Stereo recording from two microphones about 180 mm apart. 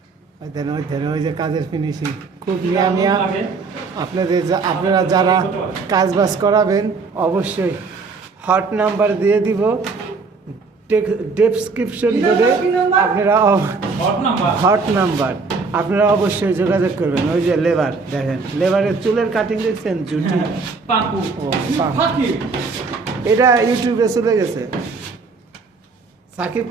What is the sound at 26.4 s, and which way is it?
Speech, 5° right (ahead or behind).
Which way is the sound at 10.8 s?
10° right (ahead or behind).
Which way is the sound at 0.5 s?
25° right (ahead or behind).